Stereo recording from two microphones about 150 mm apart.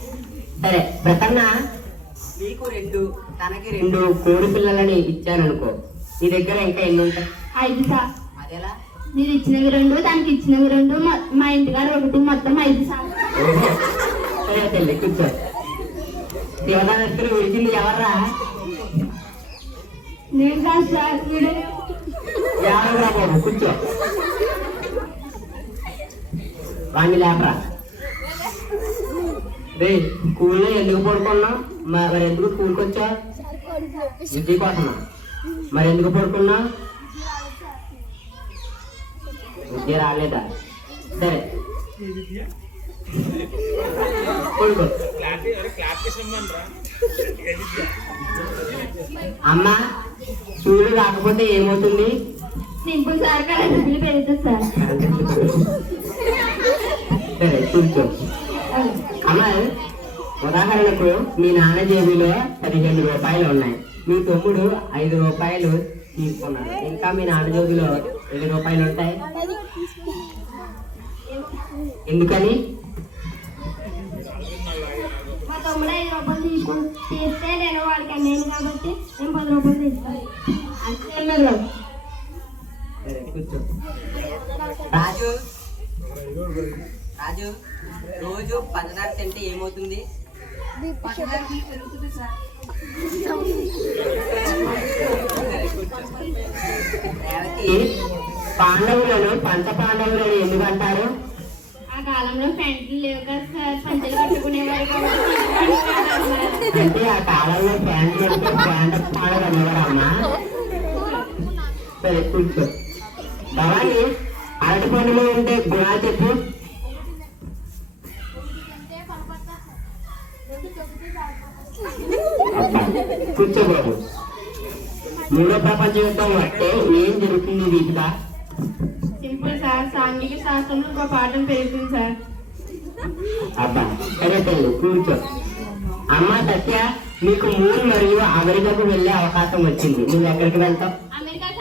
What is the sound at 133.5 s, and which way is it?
A man's voice, 45° right (ahead or behind).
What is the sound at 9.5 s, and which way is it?
A child's voice, 45° right (ahead or behind).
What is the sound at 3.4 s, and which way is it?
A child's voice, 40° right (ahead or behind).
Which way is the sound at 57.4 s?
40° right (ahead or behind).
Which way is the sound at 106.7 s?
40° right (ahead or behind).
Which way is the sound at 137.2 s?
35° right (ahead or behind).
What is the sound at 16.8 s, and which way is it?
A man's voice, 35° right (ahead or behind).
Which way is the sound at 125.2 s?
40° right (ahead or behind).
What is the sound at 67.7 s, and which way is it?
A man's voice, 45° right (ahead or behind).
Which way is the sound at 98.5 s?
40° right (ahead or behind).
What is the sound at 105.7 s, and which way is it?
Speech, 25° right (ahead or behind).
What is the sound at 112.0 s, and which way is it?
A man's voice, 45° right (ahead or behind).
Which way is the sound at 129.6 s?
45° right (ahead or behind).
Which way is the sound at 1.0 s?
35° right (ahead or behind).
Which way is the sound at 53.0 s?
45° right (ahead or behind).